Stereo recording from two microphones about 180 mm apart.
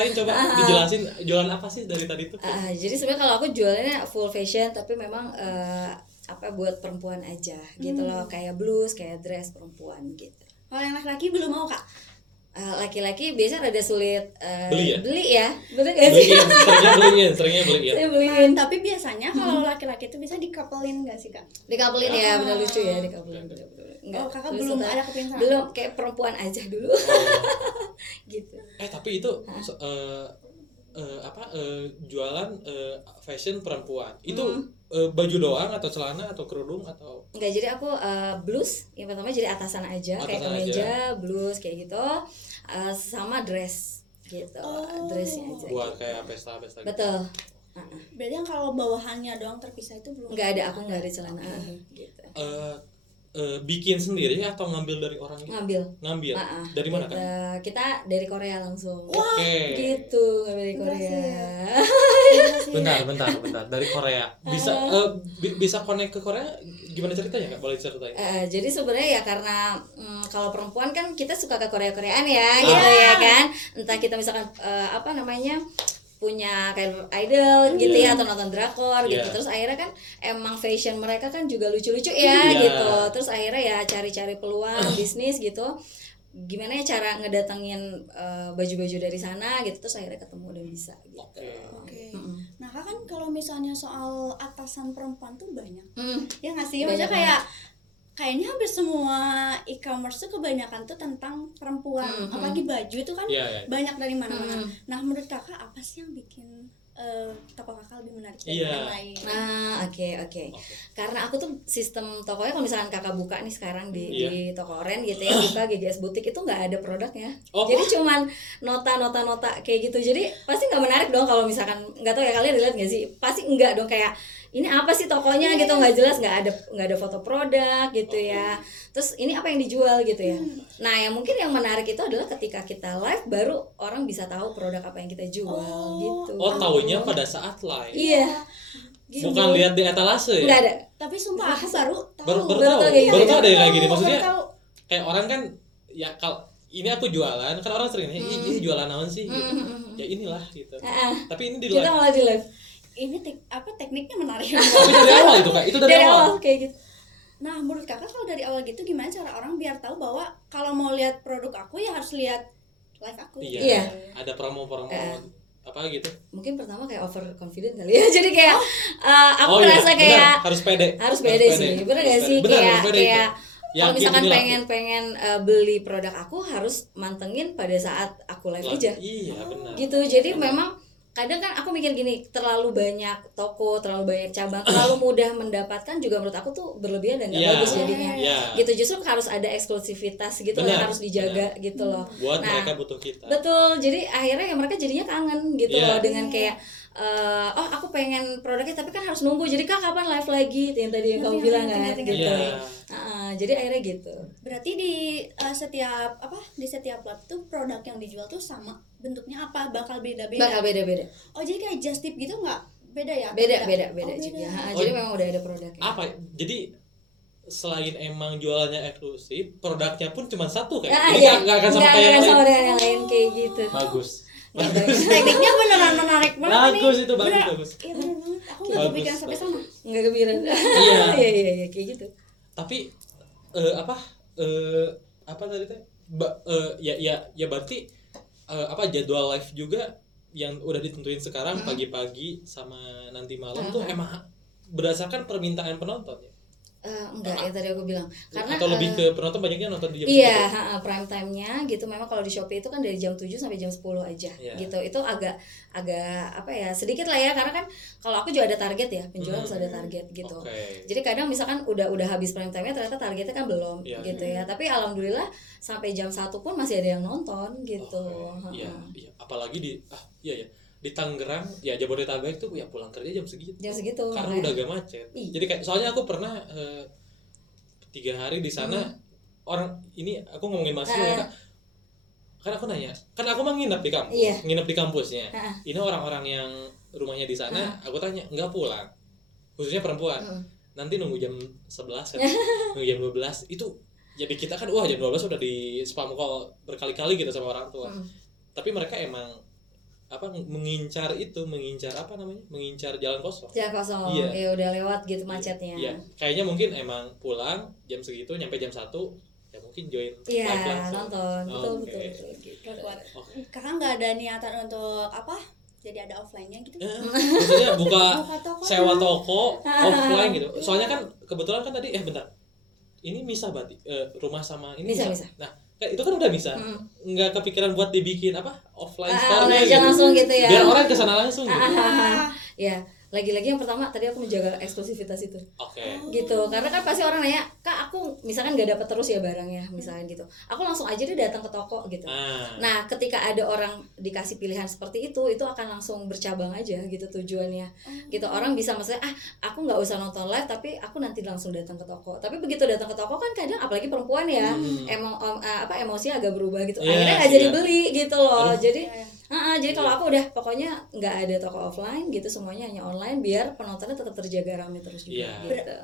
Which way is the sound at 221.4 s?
35° right (ahead or behind).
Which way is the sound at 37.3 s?
50° right (ahead or behind).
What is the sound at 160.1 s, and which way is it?
A woman's voice, 40° right (ahead or behind).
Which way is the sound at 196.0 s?
50° right (ahead or behind).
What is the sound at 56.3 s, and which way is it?
A woman's voice, 40° right (ahead or behind).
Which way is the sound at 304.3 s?
50° right (ahead or behind).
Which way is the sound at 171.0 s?
50° right (ahead or behind).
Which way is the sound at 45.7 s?
30° right (ahead or behind).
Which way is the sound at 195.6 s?
30° right (ahead or behind).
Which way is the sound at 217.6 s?
30° right (ahead or behind).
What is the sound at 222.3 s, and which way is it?
A woman's voice, 50° right (ahead or behind).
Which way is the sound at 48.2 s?
40° right (ahead or behind).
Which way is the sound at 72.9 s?
45° right (ahead or behind).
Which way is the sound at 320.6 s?
35° right (ahead or behind).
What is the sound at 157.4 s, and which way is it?
A woman's voice, 40° right (ahead or behind).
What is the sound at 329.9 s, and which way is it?
A woman's voice, 50° right (ahead or behind).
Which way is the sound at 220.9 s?
50° right (ahead or behind).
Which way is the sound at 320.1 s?
35° right (ahead or behind).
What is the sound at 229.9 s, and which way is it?
A woman's voice, 55° right (ahead or behind).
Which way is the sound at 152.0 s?
55° right (ahead or behind).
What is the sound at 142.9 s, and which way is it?
A woman's voice, 50° right (ahead or behind).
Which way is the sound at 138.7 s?
35° right (ahead or behind).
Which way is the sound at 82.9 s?
45° right (ahead or behind).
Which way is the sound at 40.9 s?
50° right (ahead or behind).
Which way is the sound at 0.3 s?
55° right (ahead or behind).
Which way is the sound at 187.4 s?
30° right (ahead or behind).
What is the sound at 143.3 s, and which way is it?
A woman's voice, 35° right (ahead or behind).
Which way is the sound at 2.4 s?
50° right (ahead or behind).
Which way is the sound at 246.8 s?
50° right (ahead or behind).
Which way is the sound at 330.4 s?
30° right (ahead or behind).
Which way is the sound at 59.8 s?
50° right (ahead or behind).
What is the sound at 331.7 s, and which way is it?
A woman's voice, 45° right (ahead or behind).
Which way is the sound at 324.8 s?
50° right (ahead or behind).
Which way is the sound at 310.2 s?
55° right (ahead or behind).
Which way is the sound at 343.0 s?
50° right (ahead or behind).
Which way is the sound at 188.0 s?
45° right (ahead or behind).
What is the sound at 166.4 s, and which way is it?
Speech, 50° right (ahead or behind).